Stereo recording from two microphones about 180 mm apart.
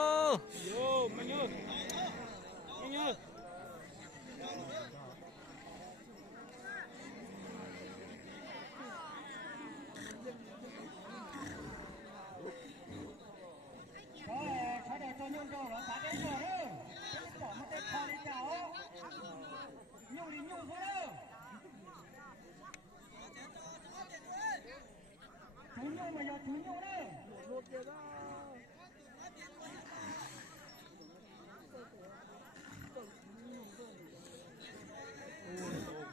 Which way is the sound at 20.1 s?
25° right (ahead or behind).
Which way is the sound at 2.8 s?
45° right (ahead or behind).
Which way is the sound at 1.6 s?
70° right (ahead or behind).